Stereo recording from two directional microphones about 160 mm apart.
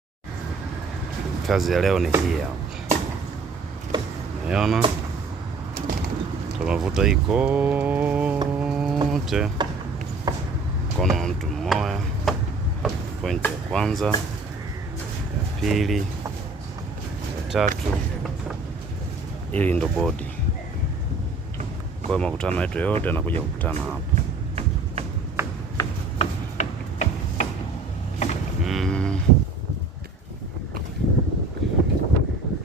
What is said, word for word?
Kazi ya leo ni hii hapa. Unaona? Tunavuta hii kote. Mkono wa mtu mmoja. Point ya kwanza, ya pili, ya tatu. Ili ndo body. Kwa makutano yetu yote yanakuja kukutana hapa.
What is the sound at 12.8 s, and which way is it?
Vehicle, centre (ahead or behind).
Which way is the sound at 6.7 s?
5° right (ahead or behind).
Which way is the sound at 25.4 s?
15° right (ahead or behind).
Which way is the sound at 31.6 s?
Centre (ahead or behind).